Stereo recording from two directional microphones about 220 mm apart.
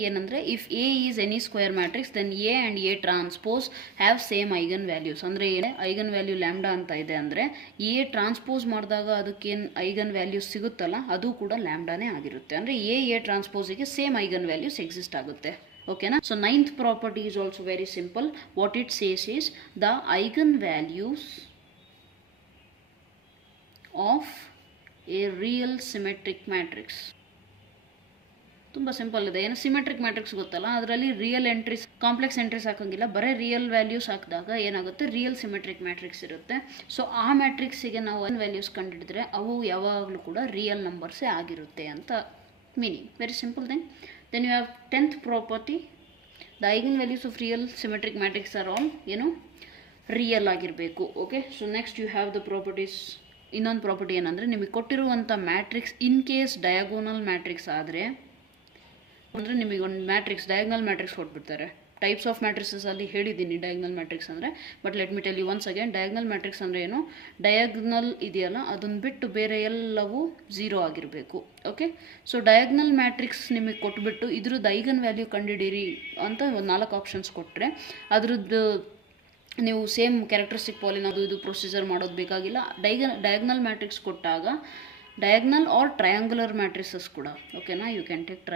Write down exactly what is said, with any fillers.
ಏನಂದರೆ if A is any square matrix then A and A transpose have same eigen values. ಅಂದರೆ ಏನೇ eigen value lambda ಅಂತ ಇದೆ ಅಂದರೆ ಎ ಟ್ರಾನ್ಸ್ಪೋಸ್ ಮಾಡಿದಾಗ ಅದಕ್ಕೇನು ಐಗನ್ ವ್ಯಾಲ್ಯೂಸ್ ಸಿಗುತ್ತಲ್ಲ ಅದು ಕೂಡ ಲ್ಯಾಂಬ್ಡಾನೇ ಆಗಿರುತ್ತೆ. ಅಂದರೆ A A ಟ್ರಾನ್ಸ್ಪೋಸಿಗೆ same eigen values exist ಆಗುತ್ತೆ. ಓಕೆನಾ. So ninth property is also very simple. What it says is the eigen values of A real symmetric matrix. ತುಂಬ ಸಿಂಪಲ್ ಇದೆ. ಏನು ಸಿಮೆಟ್ರಿಕ್ ಮ್ಯಾಟ್ರಿಕ್ಸ್ ಗೊತ್ತಲ್ಲ, ಅದರಲ್ಲಿ ರಿಯಲ್ ಎಂಟ್ರೀಸ್ ಕಾಂಪ್ಲೆಕ್ಸ್ ಎಂಟ್ರೀಸ್ ಹಾಕಂಗಿಲ್ಲ, ಬರೀ real values ಹಾಕಿದಾಗ ಏನಾಗುತ್ತೆ, ರಿಯಲ್ ಸಿಮೆಟ್ರಿಕ್ ಮ್ಯಾಟ್ರಿಕ್ಸ್ ಇರುತ್ತೆ. So ಆ ಮ್ಯಾಟ್ರಿಕ್ಸಿಗೆ ನಾವು ಒನ್ ವ್ಯಾಲ್ಯೂಸ್ ಕಂಡುಹಿಡಿದ್ರೆ ಅವು ಯಾವಾಗಲೂ ಕೂಡ ರಿಯಲ್ ನಂಬರ್ಸೇ ಆಗಿರುತ್ತೆ ಅಂತ meaning. Very simple thing. Then you have tenth property. The eigen values of real symmetric matrix are all ಏನು ರಿಯಲ್ ಆಗಿರಬೇಕು. Okay. So next you have the properties. ಇನ್ನೊಂದು ಪ್ರಾಪರ್ಟಿ ಏನಂದರೆ ನಿಮಗೆ ಕೊಟ್ಟಿರುವಂಥ matrix in case diagonal matrix ಆದರೆ, ಅಂದರೆ ನಿಮಗೆ ಒಂದು ಮ್ಯಾಟ್ರಿಕ್ಸ್ ಡಯಾಗ್ನಲ್ ಮ್ಯಾಟ್ರಿಕ್ಸ್ ಕೊಟ್ಬಿಡ್ತಾರೆ. ಟೈಪ್ಸ್ ಆಫ್ ಮ್ಯಾಟ್ರಿಕ್ಸಸ್ ಅಲ್ಲಿ ಹೇಳಿದ್ದೀನಿ ಡಯಾಗ್ನಲ್ ಮ್ಯಾಟ್ರಿಕ್ಸ್ ಅಂದರೆ. But let me tell you once again, diagonal matrix ಅಂದರೆ ಏನು, ಡಯಾಗ್ನಲ್ ಇದೆಯಲ್ಲ ಅದನ್ನು ಬಿಟ್ಟು ಬೇರೆ ಎಲ್ಲವೂ ಝೀರೋ ಆಗಿರಬೇಕು. ಓಕೆ. ಸೊ ಡಯಾಗ್ನಲ್ ಮ್ಯಾಟ್ರಿಕ್ಸ್ ನಿಮಗೆ ಕೊಟ್ಬಿಟ್ಟು ಇದ್ರದ್ದು ಐಗನ್ ವ್ಯಾಲ್ಯೂ ಕಂಡುಹಿಡೀರಿ ಅಂತ ಒಂದು ನಾಲ್ಕು ಆಪ್ಷನ್ಸ್ ಕೊಟ್ಟರೆ ಅದ್ರದ್ದು ನೀವು ಸೇಮ್ ಕ್ಯಾರೆಕ್ಟರಿಸ್ಟಿಕ್ ಪಾಲಿನಾಮಿಯಲ್ ಇದು ಪ್ರೊಸೀಜರ್ ಮಾಡೋದು ಬೇಕಾಗಿಲ್ಲ. ಡೈಗ ಡಯಾಗ್ನಲ್ ಮ್ಯಾಟ್ರಿಕ್ಸ್ ಕೊಟ್ಟಾಗ ಡಯಾಗ್ನಲ್ ಆರ್ ಟ್ರಯಾಂಗುಲರ್ ಮ್ಯಾಟ್ರಿಸಸ್ ಕೂಡ ಓಕೆನಾ, ಯು ಕ್ಯಾನ್ ಟೇಕ್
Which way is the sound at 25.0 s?
50° right (ahead or behind).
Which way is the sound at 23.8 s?
50° right (ahead or behind).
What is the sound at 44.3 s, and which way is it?
Speech, 50° right (ahead or behind).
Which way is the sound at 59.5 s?
45° right (ahead or behind).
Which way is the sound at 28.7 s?
45° right (ahead or behind).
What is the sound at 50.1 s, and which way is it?
Speech, 45° right (ahead or behind).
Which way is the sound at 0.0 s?
40° right (ahead or behind).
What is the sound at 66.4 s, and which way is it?
A woman's voice, 45° right (ahead or behind).